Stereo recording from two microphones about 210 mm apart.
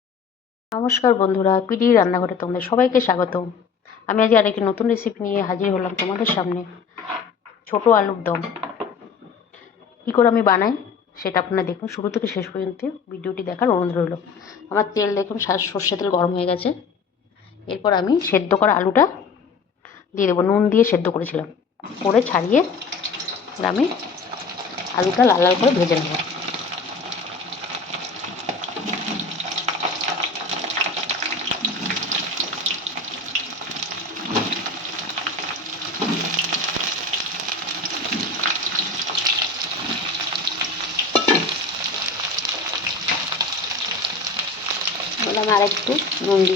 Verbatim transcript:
নমস্কার বন্ধুরা, পিডি রান্নাঘরে তোমাদের সবাইকে স্বাগত। আমি আজ আরেকটি নতুন রেসিপি নিয়ে হাজির হলাম তোমাদের সামনে। ছোট আলুর দম কী করে আমি বানাই সেটা আপনারা দেখুন, শুরু থেকে শেষ পর্যন্ত ভিডিওটি দেখার অনুরোধ রইল। আমার তেল দেখুন, সর্ষে তেল গরম হয়ে গেছে। এরপর আমি সেদ্ধ করা আলুটা দিয়ে দেবো। নুন দিয়ে সেদ্ধ করেছিলাম, করে ছাড়িয়ে আমি আলুটা লাল লাল করে ভেজে নেব। বললাম আর একটু নুন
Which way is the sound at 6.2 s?
10° left (ahead or behind).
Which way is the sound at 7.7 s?
10° left (ahead or behind).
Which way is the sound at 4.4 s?
40° left (ahead or behind).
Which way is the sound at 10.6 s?
40° left (ahead or behind).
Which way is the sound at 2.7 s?
40° left (ahead or behind).